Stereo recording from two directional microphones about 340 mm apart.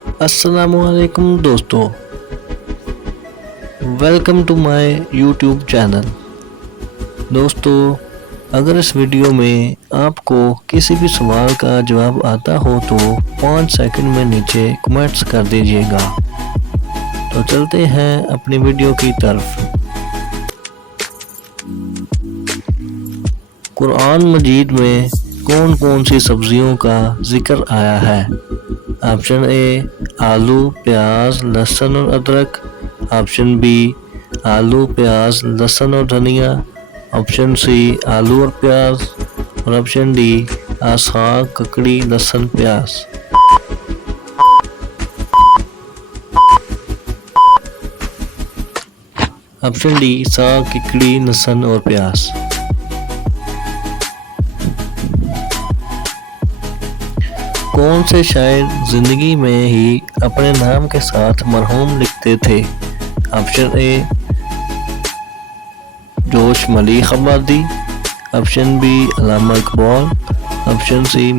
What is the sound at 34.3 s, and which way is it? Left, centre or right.
Speech, right.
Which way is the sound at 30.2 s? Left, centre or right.
Right.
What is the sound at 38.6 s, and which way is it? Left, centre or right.
Speech, right.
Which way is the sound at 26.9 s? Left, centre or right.
Right.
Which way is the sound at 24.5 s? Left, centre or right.
Right.